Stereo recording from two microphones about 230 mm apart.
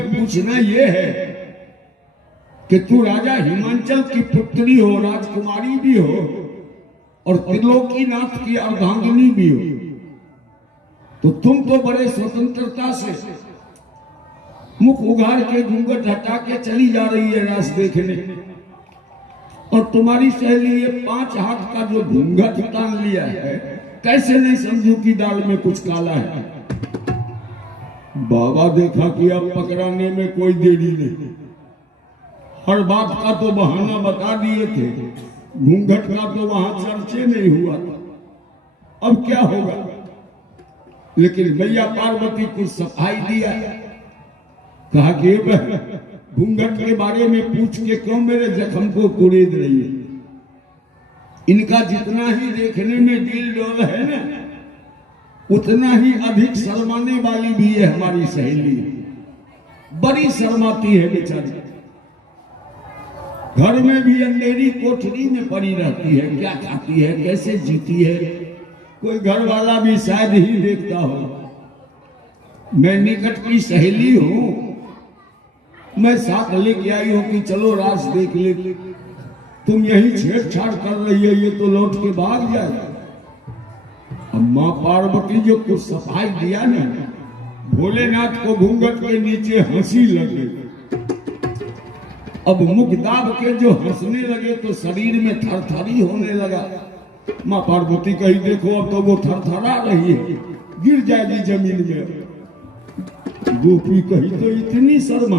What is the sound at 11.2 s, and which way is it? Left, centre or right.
A man's voice, right.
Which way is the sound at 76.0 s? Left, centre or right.
Right.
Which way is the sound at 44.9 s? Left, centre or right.
Right.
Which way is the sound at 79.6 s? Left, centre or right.
Right.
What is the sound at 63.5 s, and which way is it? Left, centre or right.
A man's voice, right.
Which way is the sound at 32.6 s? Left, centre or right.
Right.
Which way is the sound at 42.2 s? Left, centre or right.
Right.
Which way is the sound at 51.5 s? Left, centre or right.
Right.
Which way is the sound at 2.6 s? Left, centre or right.
Right.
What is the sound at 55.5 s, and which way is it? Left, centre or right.
A man's voice, right.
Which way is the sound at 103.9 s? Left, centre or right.
Right.